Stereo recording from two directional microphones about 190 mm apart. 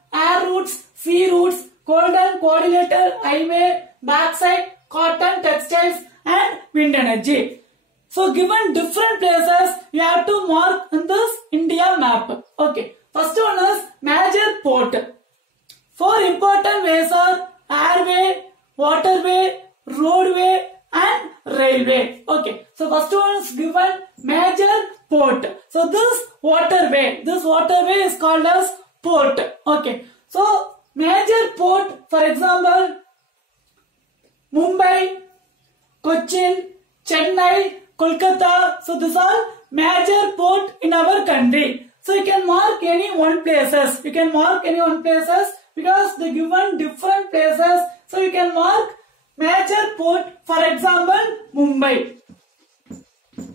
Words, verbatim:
air roots, sea roots, golden coordinated highway, bauxite, cotton, textiles and wind energy. So given different places, you have to mark in this India map. Okay. First one is major port. Four important ways are airway, waterway, roadway and railway. Okay. So first one is given major port. So this waterway, this waterway is called as port. Okay. So major port, for example, Mumbai, Cochin, Chennai, Kolkata. So these are major port in our country. So you can mark any one places. You can mark any one places because they given different places. So you can mark major port, for example, Mumbai.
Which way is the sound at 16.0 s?
25° right (ahead or behind).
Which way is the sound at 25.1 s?
45° right (ahead or behind).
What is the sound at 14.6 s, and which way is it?
Speech, 40° right (ahead or behind).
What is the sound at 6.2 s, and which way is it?
Speech, 35° right (ahead or behind).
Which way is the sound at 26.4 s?
40° right (ahead or behind).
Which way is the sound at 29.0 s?
25° right (ahead or behind).